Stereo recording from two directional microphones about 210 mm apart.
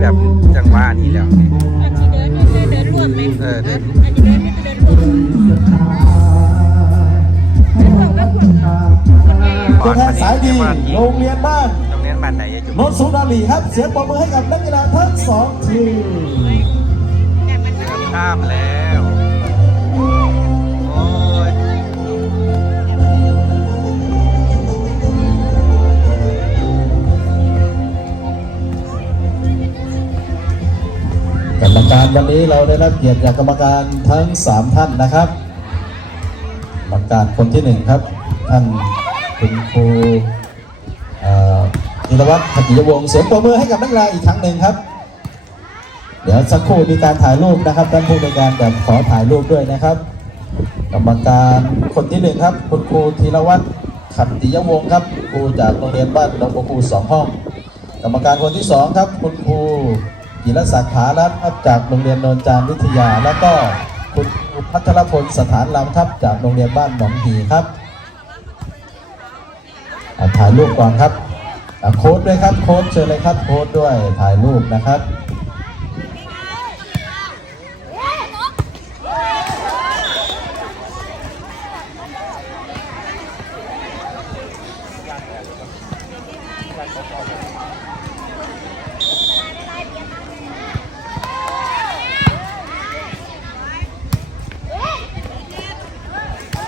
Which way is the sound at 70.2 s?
20° left (ahead or behind).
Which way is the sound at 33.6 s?
25° left (ahead or behind).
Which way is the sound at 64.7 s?
15° left (ahead or behind).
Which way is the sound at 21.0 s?
5° right (ahead or behind).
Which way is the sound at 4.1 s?
60° right (ahead or behind).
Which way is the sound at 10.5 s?
5° right (ahead or behind).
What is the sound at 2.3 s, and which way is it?
Music, 55° right (ahead or behind).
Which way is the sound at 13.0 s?
30° left (ahead or behind).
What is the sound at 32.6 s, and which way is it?
Speech, 35° left (ahead or behind).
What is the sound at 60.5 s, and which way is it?
A man's voice, 25° left (ahead or behind).